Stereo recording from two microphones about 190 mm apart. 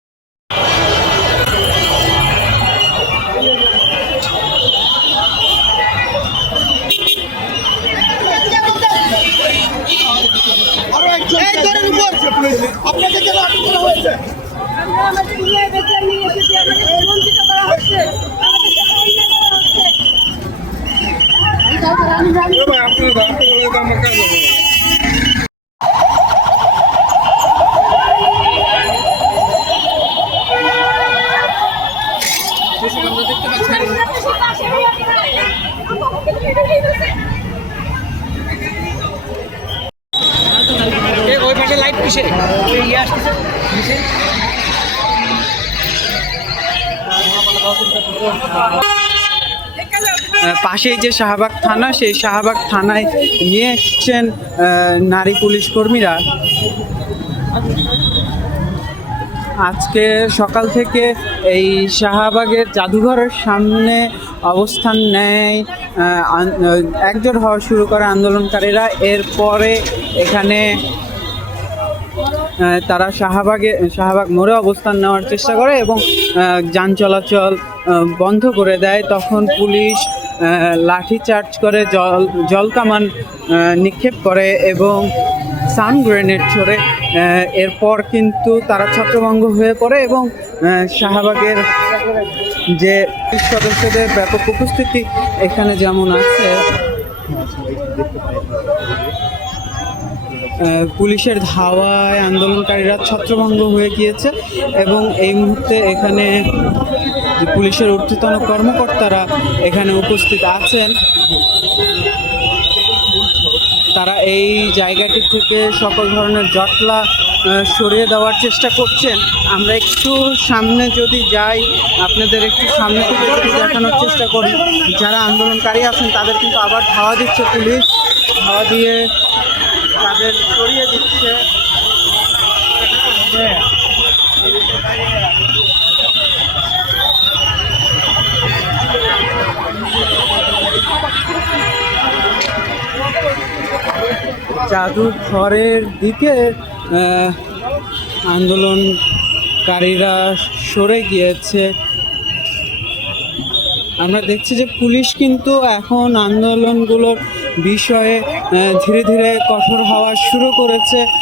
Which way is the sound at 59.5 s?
10° left (ahead or behind).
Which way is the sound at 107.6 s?
40° left (ahead or behind).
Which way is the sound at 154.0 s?
40° left (ahead or behind).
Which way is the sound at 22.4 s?
35° right (ahead or behind).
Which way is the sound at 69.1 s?
10° left (ahead or behind).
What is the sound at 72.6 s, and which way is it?
Speech, 5° left (ahead or behind).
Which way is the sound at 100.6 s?
40° left (ahead or behind).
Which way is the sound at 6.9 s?
55° right (ahead or behind).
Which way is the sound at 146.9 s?
35° left (ahead or behind).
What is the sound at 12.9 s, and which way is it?
Vehicle, 30° left (ahead or behind).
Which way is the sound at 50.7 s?
5° right (ahead or behind).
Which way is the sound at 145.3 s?
20° left (ahead or behind).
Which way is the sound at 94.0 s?
15° left (ahead or behind).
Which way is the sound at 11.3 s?
60° right (ahead or behind).